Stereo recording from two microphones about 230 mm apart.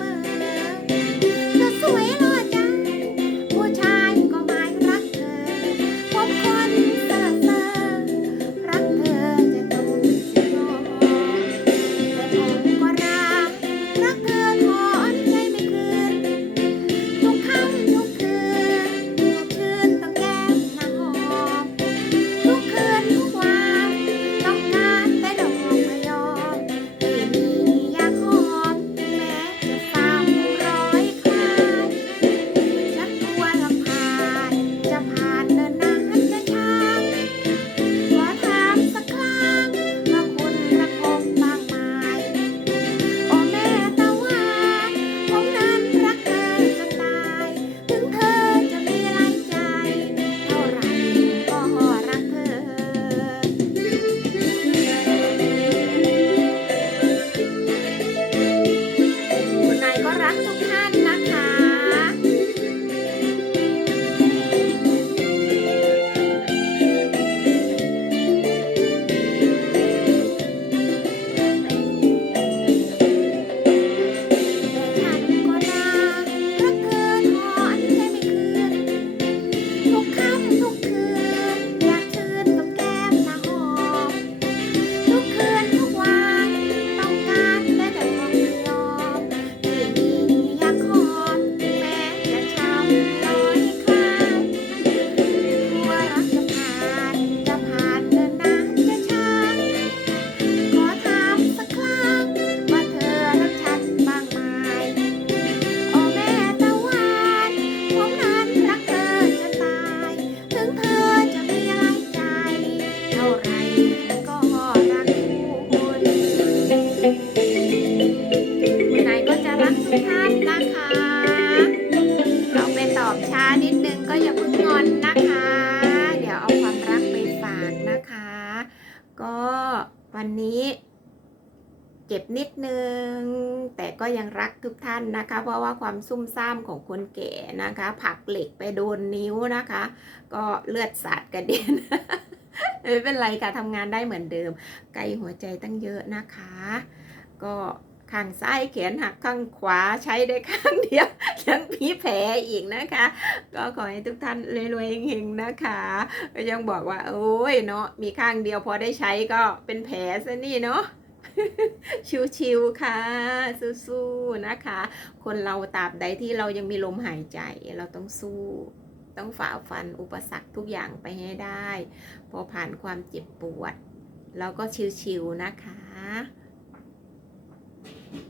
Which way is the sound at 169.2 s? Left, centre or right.
Centre.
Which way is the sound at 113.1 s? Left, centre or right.
Centre.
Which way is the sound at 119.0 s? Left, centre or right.
Centre.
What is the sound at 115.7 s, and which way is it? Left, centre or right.
Music, left.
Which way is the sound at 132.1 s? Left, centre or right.
Centre.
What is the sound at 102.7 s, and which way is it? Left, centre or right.
Music, centre.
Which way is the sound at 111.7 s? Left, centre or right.
Centre.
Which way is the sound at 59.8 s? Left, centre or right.
Centre.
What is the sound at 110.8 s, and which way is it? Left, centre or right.
Music, centre.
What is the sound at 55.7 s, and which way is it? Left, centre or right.
Music, left.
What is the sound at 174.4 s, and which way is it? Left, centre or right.
Speech, centre.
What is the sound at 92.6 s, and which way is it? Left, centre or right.
Music, centre.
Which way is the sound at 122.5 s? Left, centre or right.
Centre.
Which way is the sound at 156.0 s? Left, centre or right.
Centre.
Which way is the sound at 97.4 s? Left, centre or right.
Centre.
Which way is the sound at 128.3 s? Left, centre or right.
Centre.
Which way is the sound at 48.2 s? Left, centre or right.
Centre.